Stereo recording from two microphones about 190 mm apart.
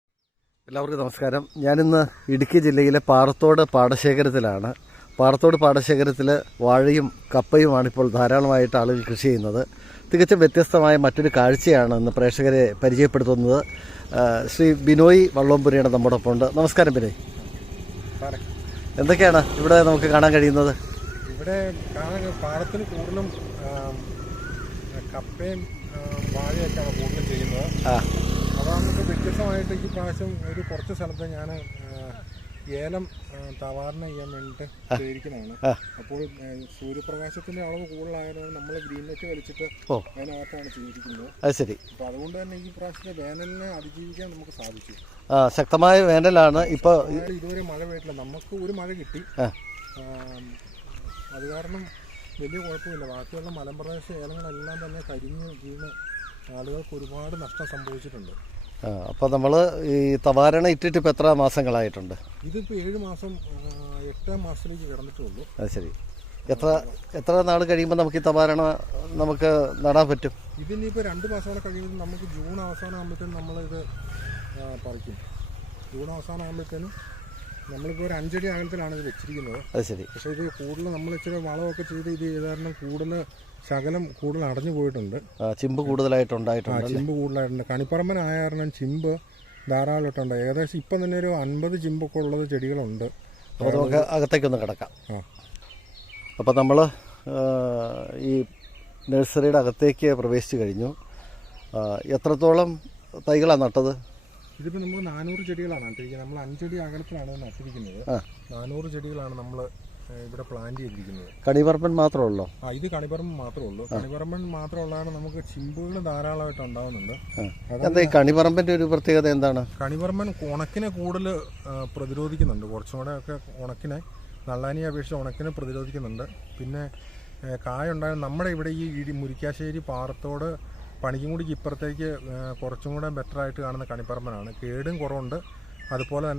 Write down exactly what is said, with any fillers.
എല്ലാവർക്കും നമസ്കാരം. ഞാനിന്ന് ഇടുക്കി ജില്ലയിലെ പാറത്തോട് പാടശേഖരത്തിലാണ്. പാറത്തോട് പാടശേഖരത്തിൽ വാഴയും കപ്പയുമാണ് ഇപ്പോൾ ധാരാളമായിട്ട് ആളുകൾ കൃഷി ചെയ്യുന്നത്. തികച്ചും വ്യത്യസ്തമായ മറ്റൊരു കാഴ്ചയാണ് ഇന്ന് പ്രേക്ഷകരെ പരിചയപ്പെടുത്തുന്നത്. ശ്രീ ബിനോയ് വള്ളോംപുരയാണ് നമ്മോടൊപ്പം ഉണ്ട്. നമസ്കാരം ബിനോയ്. എന്തൊക്കെയാണ് ഇവിടെ നമുക്ക് കാണാൻ കഴിയുന്നത്? ഇവിടെ കാണാൻ പാടത്തിന് കൂടുതലും കപ്പയും വാഴയൊക്കെയാണ് കൂടുതലും ചെയ്യുന്നത്. ആ അപ്പോൾ നമുക്ക് വ്യത്യസ്തമായിട്ട് ഈ പ്രാവശ്യം ഒരു കുറച്ച് സ്ഥലത്ത് ഞാൻ ഏലം തവാറിന് ചെയ്യാൻ വേണ്ടിയിട്ട് ശേഖരിക്കുന്നതാണ്. അപ്പോൾ സൂര്യപ്രകാശത്തിന്റെ അളവ് കൂടുതലായതുകൊണ്ട് നമ്മൾ ഗ്രീൻ നെറ്റ് വലിച്ചിട്ട് അതിനകത്താണ് ചെയ്തിരിക്കുന്നത്. അത് ശരി. അപ്പോൾ അതുകൊണ്ട് തന്നെ ഈ പ്രാവശ്യത്തെ വേനലിനെ അതിജീവിക്കാൻ നമുക്ക് സാധിച്ചു. ശക്തമായ വേനലാണ് ഇപ്പോൾ. ഇതുവരെ മഴ പെയ്തിട്ടില്ല. നമുക്ക് ഒരു മഴ കിട്ടി. അത് കാരണം വലിയ കുഴപ്പമില്ല. ബാക്കിയുള്ള മലമ്പ്രദേശ ഏലങ്ങളെല്ലാം തന്നെ കരിഞ്ഞ് വീണ് ആളുകൾക്ക് ഒരുപാട് നഷ്ടം സംഭവിച്ചിട്ടുണ്ട്. അപ്പോൾ നമ്മൾ ഈ തവാരണ ഇട്ടിട്ട് ഇപ്പോൾ എത്ര മാസങ്ങളായിട്ടുണ്ട്? ഇതിപ്പോൾ ഏഴ് മാസം എട്ടാം മാസത്തിലേക്ക് കിടന്നിട്ടുള്ളൂ. അത് ശരി. എത്ര എത്ര നാൾ കഴിയുമ്പോൾ നമുക്ക് ഈ തവാരണ നമുക്ക് നടാൻ പറ്റും? ഇതിനിപ്പോൾ രണ്ട് മാസം കഴിയുമ്പോൾ നമുക്ക് ജൂൺ അവസാനം ആകുമ്പോഴത്തേനും നമ്മളിത് പറിക്കും. ജൂൺ അവസാനം ആകുമ്പോഴത്തേനും നമ്മളിപ്പോൾ ഒരു അഞ്ചടി അകലത്തിലാണ് ഇത് വെച്ചിരിക്കുന്നത്. അത് ശരി. പക്ഷേ ഇത് കൂടുതൽ നമ്മൾ ഇച്ചിരി വളമൊക്കെ ചെയ്ത് ഇത് ചെയ്ത കാരണം കൂടുതൽ ശകലം കൂടുതൽ അടഞ്ഞു പോയിട്ടുണ്ട്. ചിമ്പ് കൂടുതലായിട്ടുണ്ടായിട്ടുണ്ട്. ചിമ്പ് കൂടുതലായിട്ടുണ്ട്. കണിപ്പറമ്പനായ കാരണം ചിമ്പ് ധാരാളമായിട്ടുണ്ട്. ഏകദേശം ഇപ്പം തന്നെ ഒരു അൻപത് ചിമ്പൊക്കെ ഉള്ളത് ചെടികളുണ്ട്. അപ്പോൾ നമുക്ക് അകത്തേക്കൊന്ന് കിടക്കാം. ആ അപ്പോൾ നമ്മൾ ഈ നഴ്സറിയുടെ അകത്തേക്ക് പ്രവേശിച്ചു കഴിഞ്ഞു. എത്രത്തോളം തൈകളാണ് നട്ടത്? ഇതിപ്പോൾ നമ്മൾ നാനൂറ് ചെടികളാണ് നട്ടിരിക്കുന്നത്. നമ്മൾ അഞ്ചടി അകലത്തിലാണ് നട്ടിരിക്കുന്നത്. നാനൂറ് ചെടികളാണ് നമ്മൾ ഇവിടെ പ്ലാന്റ് ചെയ്തിരിക്കുന്നത്. കണിപ്പറമ്പൻ മാത്രമേ ഉള്ളൂ? ആ ഇത് കണിപ്പറമ്പൻ മാത്രമേ ഉള്ളൂ. കണിപ്പറമ്പൻ മാത്രമുള്ളതാണ്. നമുക്ക് ചിമ്പുകൾ ധാരാളമായിട്ട് ഉണ്ടാവുന്നുണ്ട്. അതെ, കണിപ്പറമ്പൻ്റെ ഒരു പ്രത്യേകത എന്താണ്? കണിപ്പറമ്പൻ ഉണക്കിനെ കൂടുതൽ പ്രതിരോധിക്കുന്നുണ്ട്. കുറച്ചും കൂടെ ഒക്കെ ഉണക്കിനെ നള്ളാനിയെ അപേക്ഷിച്ച് ഉണക്കിനെ പ്രതിരോധിക്കുന്നുണ്ട്. പിന്നെ കായ ഉണ്ടായ നമ്മുടെ ഇവിടെ ഈ മുരിക്കാശ്ശേരി പാറത്തോട് പണിക്കുംകുടിക്ക് ഇപ്പുറത്തേക്ക് കുറച്ചും കൂടെ ബെറ്ററായിട്ട് കാണുന്ന കണിപ്പറമ്പനാണ്. കേടും കുറവുണ്ട്. അതുപോലെ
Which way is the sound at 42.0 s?
45° right (ahead or behind).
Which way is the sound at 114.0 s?
45° left (ahead or behind).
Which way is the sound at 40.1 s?
50° right (ahead or behind).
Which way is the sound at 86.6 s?
50° right (ahead or behind).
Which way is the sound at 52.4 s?
30° right (ahead or behind).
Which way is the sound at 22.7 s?
Centre (ahead or behind).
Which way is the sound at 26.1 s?
50° right (ahead or behind).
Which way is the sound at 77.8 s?
60° right (ahead or behind).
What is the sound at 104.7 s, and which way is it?
Speech, 60° right (ahead or behind).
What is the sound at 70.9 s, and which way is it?
Speech, 50° right (ahead or behind).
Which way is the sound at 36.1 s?
55° right (ahead or behind).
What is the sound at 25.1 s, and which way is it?
Speech, centre (ahead or behind).